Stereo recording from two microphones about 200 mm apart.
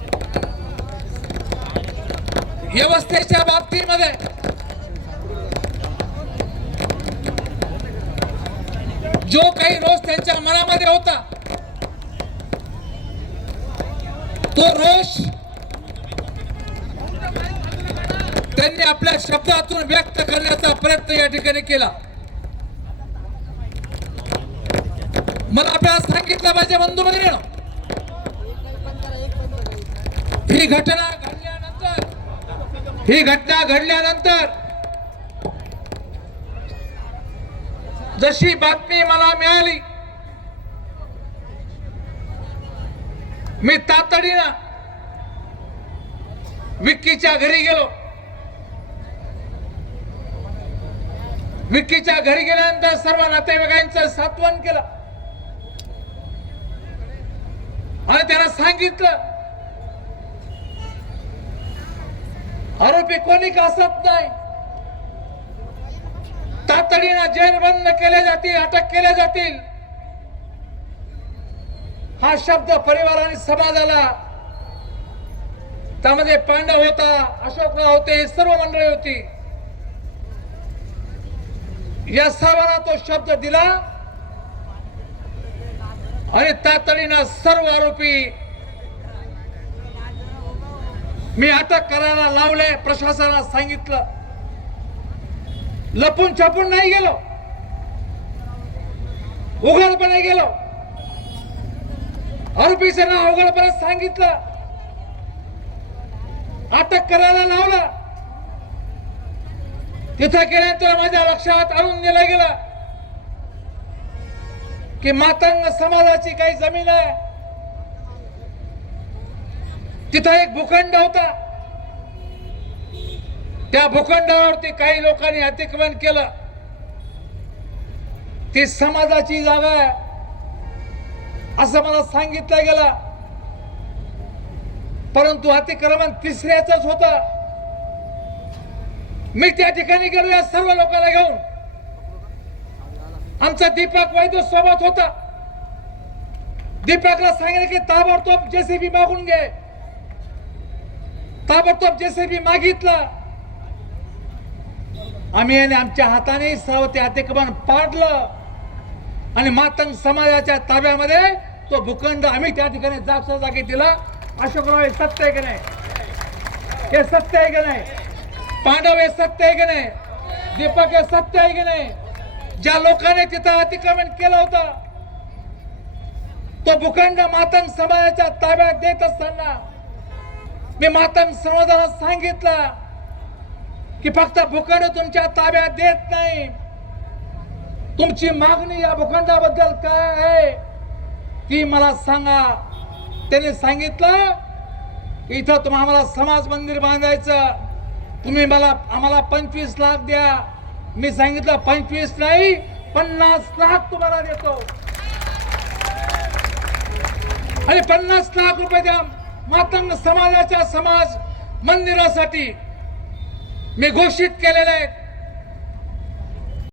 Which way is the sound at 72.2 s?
55° right (ahead or behind).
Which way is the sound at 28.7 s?
25° left (ahead or behind).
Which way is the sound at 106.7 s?
55° right (ahead or behind).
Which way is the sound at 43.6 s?
60° right (ahead or behind).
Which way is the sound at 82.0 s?
55° right (ahead or behind).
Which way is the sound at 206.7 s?
30° right (ahead or behind).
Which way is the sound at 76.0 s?
55° right (ahead or behind).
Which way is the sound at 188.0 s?
55° right (ahead or behind).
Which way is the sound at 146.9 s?
55° right (ahead or behind).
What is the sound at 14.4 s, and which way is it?
A child's voice, 55° right (ahead or behind).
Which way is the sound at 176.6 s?
55° right (ahead or behind).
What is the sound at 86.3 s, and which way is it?
A man's voice, 60° right (ahead or behind).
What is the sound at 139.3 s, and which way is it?
A man's voice, 55° right (ahead or behind).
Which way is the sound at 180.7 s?
55° right (ahead or behind).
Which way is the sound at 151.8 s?
55° right (ahead or behind).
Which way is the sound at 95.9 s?
55° right (ahead or behind).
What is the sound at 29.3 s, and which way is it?
Vehicle, 60° right (ahead or behind).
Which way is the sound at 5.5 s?
55° right (ahead or behind).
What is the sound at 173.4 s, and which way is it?
Speech, 55° right (ahead or behind).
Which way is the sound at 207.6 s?
55° right (ahead or behind).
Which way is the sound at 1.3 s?
60° right (ahead or behind).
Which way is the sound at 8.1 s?
55° right (ahead or behind).